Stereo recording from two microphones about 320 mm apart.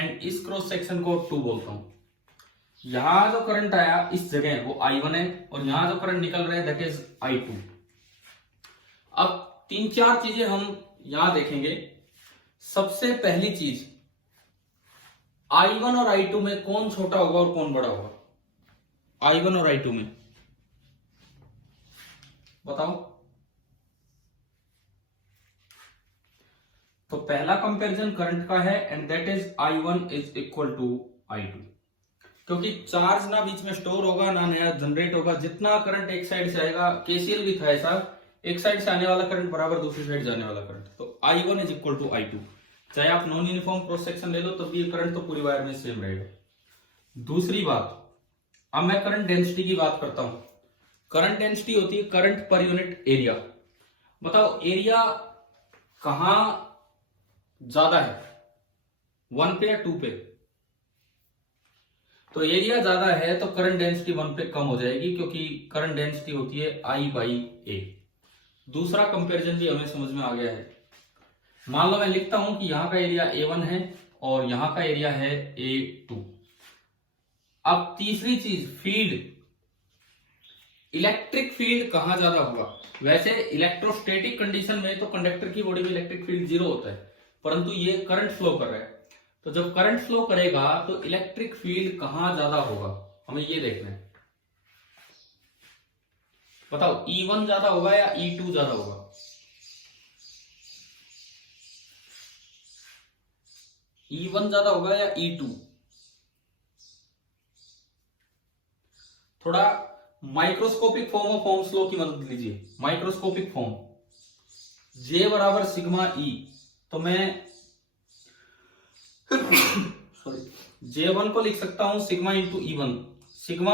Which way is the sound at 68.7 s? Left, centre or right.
Left.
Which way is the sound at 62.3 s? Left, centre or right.
Centre.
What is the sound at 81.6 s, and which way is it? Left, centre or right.
A man's voice, left.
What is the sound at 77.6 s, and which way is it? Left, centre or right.
Speech, centre.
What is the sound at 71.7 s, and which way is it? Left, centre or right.
Speech, centre.